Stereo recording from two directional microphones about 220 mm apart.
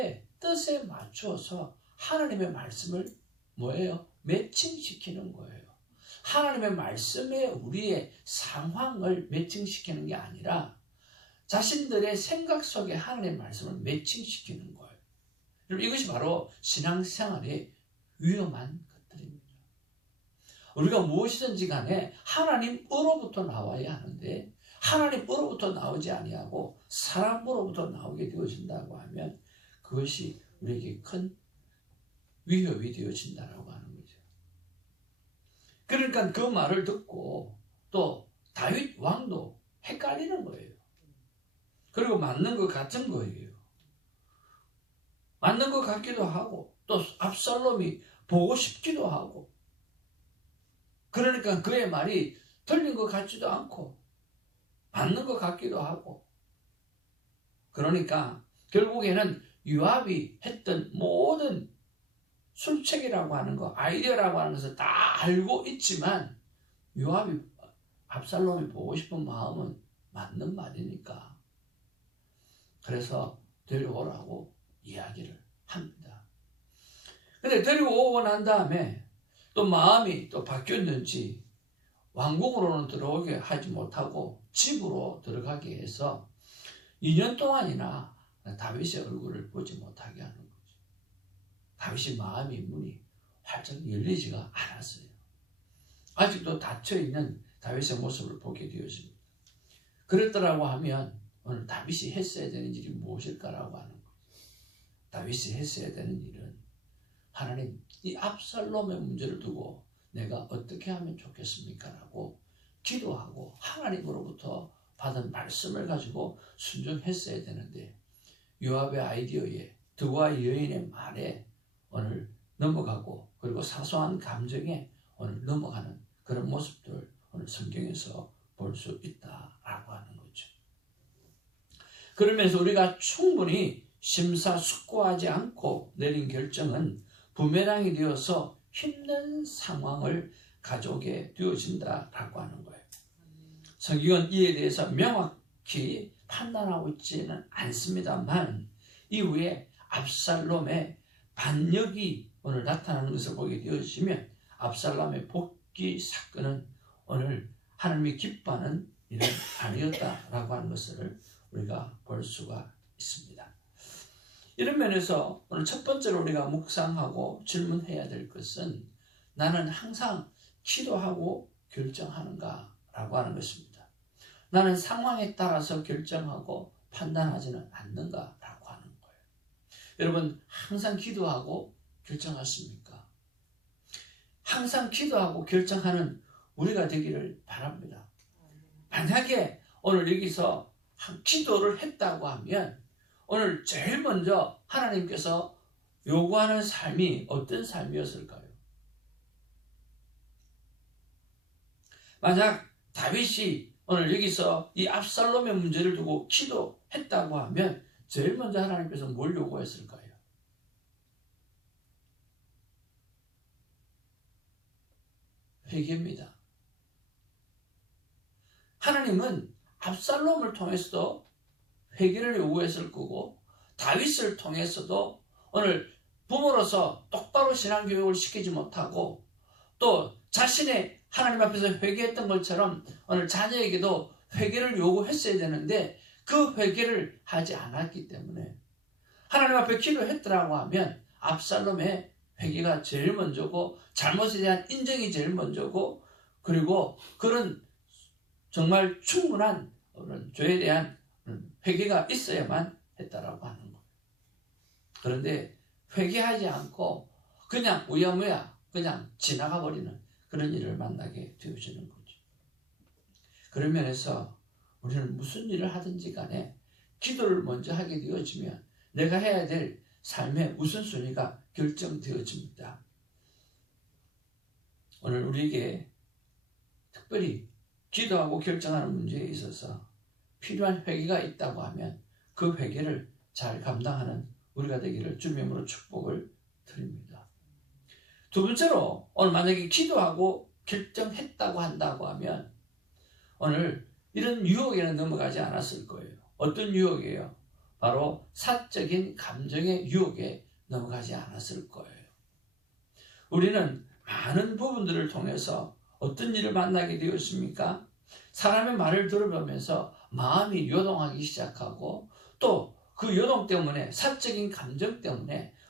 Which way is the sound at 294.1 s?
40° right (ahead or behind).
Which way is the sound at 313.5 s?
40° right (ahead or behind).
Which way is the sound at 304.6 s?
40° right (ahead or behind).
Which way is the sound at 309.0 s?
40° right (ahead or behind).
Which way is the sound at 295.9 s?
40° right (ahead or behind).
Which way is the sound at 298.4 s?
40° right (ahead or behind).